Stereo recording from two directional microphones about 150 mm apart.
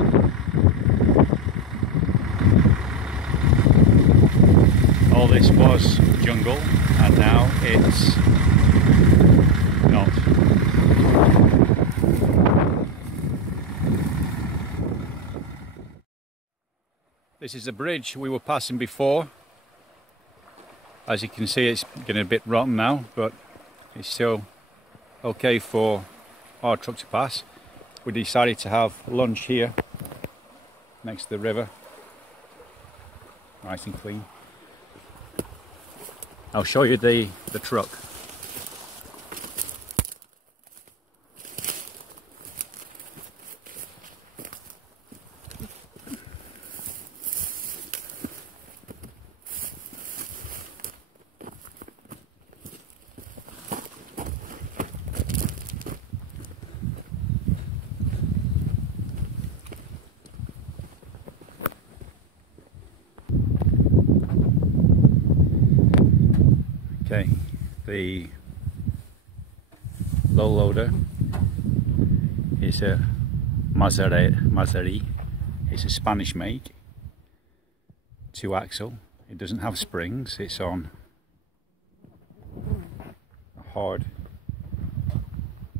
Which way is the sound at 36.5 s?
25° left (ahead or behind).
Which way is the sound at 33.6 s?
10° left (ahead or behind).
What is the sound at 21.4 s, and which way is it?
Speech, centre (ahead or behind).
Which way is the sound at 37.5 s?
5° left (ahead or behind).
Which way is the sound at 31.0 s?
5° left (ahead or behind).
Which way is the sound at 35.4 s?
65° right (ahead or behind).